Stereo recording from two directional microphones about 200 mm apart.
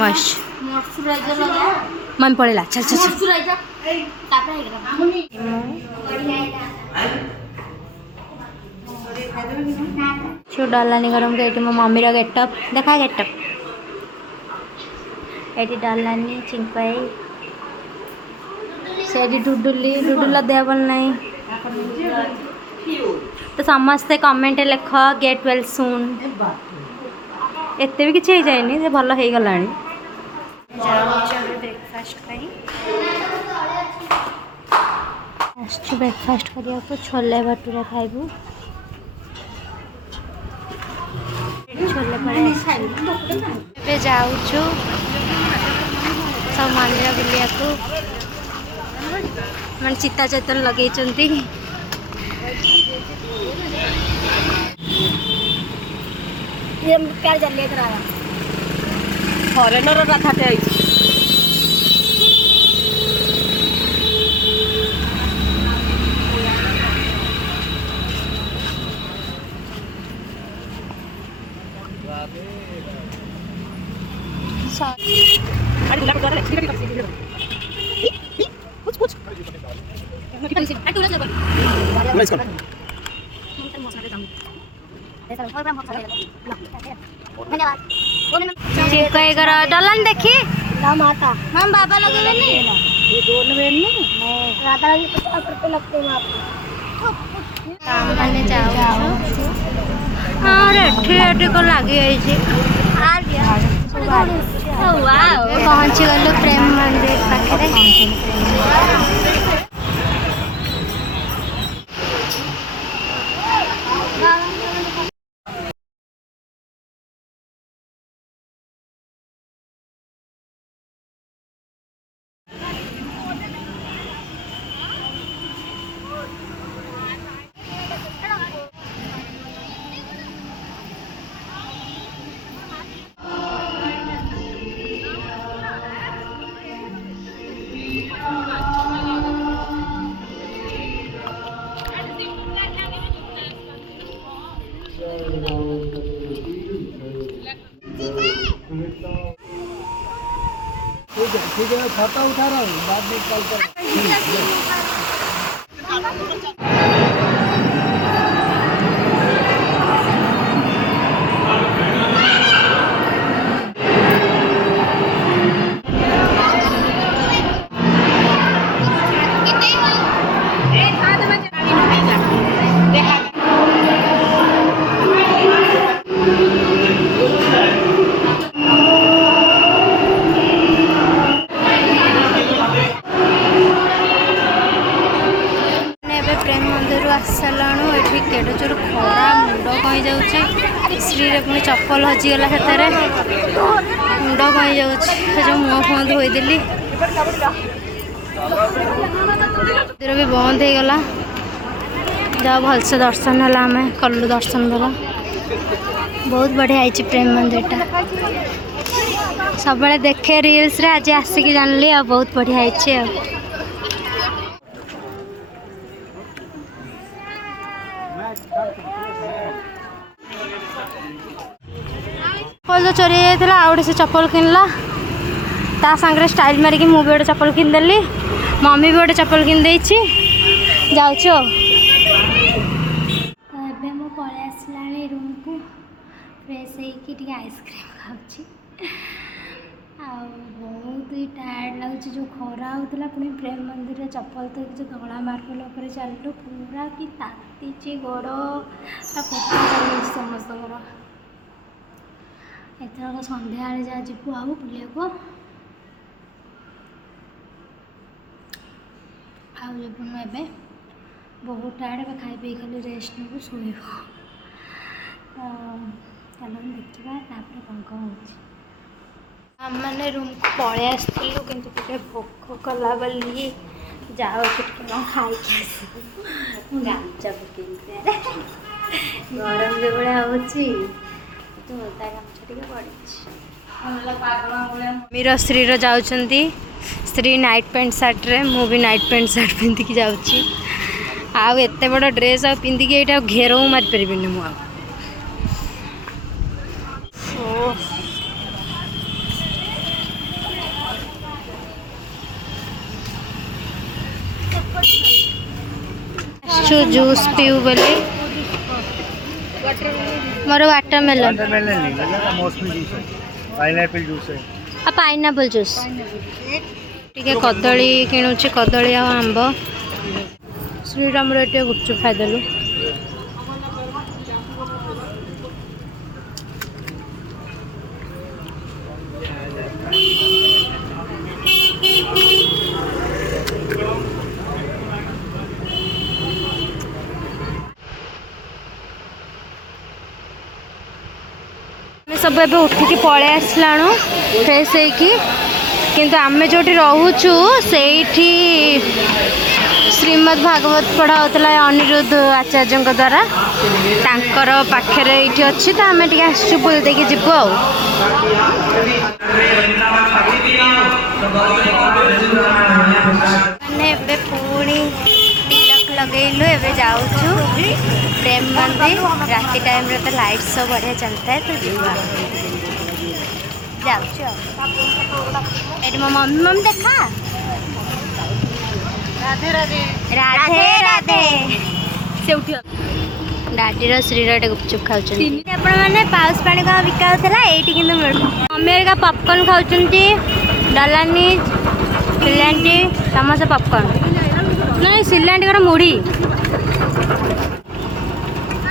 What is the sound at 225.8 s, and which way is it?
Speech, 5° right (ahead or behind).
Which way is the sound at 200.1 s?
5° left (ahead or behind).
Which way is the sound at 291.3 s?
15° right (ahead or behind).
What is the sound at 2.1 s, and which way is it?
A woman's voice, 25° right (ahead or behind).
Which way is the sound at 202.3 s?
Centre (ahead or behind).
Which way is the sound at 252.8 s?
5° right (ahead or behind).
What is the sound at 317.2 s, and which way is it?
Speech, centre (ahead or behind).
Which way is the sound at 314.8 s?
15° right (ahead or behind).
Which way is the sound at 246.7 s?
10° right (ahead or behind).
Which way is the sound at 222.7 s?
5° left (ahead or behind).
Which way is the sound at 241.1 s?
5° right (ahead or behind).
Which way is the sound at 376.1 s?
15° left (ahead or behind).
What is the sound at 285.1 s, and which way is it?
Speech, 5° right (ahead or behind).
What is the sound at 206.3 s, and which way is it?
Speech, 5° left (ahead or behind).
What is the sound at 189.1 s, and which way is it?
Speech, centre (ahead or behind).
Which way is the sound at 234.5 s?
10° right (ahead or behind).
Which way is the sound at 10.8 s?
20° left (ahead or behind).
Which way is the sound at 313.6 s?
5° left (ahead or behind).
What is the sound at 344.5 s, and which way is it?
Speech, 20° right (ahead or behind).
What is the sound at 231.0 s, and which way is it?
Speech, 25° right (ahead or behind).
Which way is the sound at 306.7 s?
25° right (ahead or behind).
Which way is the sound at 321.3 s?
15° left (ahead or behind).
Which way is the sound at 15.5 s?
5° right (ahead or behind).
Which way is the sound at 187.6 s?
10° left (ahead or behind).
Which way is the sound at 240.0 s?
5° right (ahead or behind).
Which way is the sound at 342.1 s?
5° left (ahead or behind).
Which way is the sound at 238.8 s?
10° right (ahead or behind).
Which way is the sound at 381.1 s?
10° right (ahead or behind).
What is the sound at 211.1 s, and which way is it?
A woman's voice, 15° right (ahead or behind).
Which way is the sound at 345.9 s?
10° right (ahead or behind).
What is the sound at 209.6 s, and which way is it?
Speech, 15° right (ahead or behind).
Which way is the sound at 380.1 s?
15° left (ahead or behind).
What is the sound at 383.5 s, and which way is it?
Speech, 10° left (ahead or behind).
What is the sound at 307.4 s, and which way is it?
Speech, 5° right (ahead or behind).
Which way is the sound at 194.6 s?
Centre (ahead or behind).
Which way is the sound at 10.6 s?
5° left (ahead or behind).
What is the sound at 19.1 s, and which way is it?
A woman's voice, 15° right (ahead or behind).